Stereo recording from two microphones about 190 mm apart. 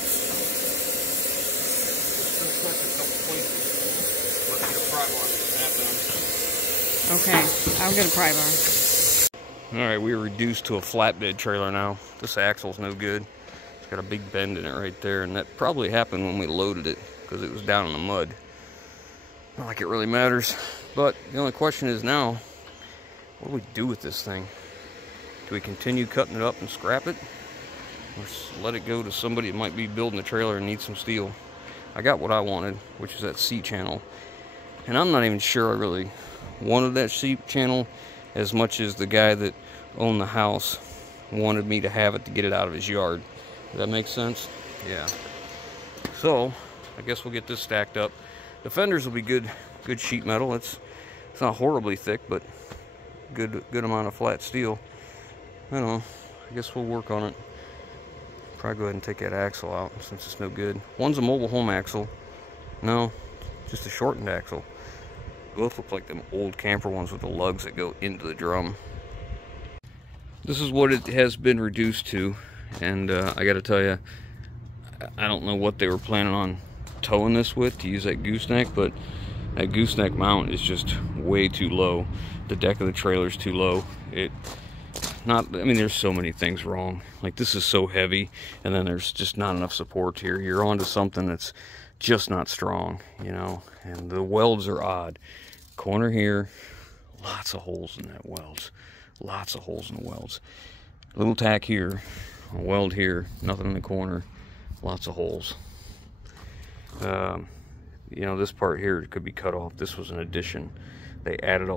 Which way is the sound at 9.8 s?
5° right (ahead or behind).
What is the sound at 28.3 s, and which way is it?
Speech, 5° right (ahead or behind).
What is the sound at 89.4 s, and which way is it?
Speech, 10° right (ahead or behind).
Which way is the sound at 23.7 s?
15° right (ahead or behind).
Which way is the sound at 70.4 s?
5° right (ahead or behind).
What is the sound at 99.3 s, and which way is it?
Speech, 10° right (ahead or behind).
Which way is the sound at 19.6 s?
15° right (ahead or behind).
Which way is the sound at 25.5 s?
10° right (ahead or behind).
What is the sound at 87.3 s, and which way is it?
Speech, 15° right (ahead or behind).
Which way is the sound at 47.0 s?
5° right (ahead or behind).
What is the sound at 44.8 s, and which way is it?
Speech, 20° right (ahead or behind).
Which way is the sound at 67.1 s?
15° right (ahead or behind).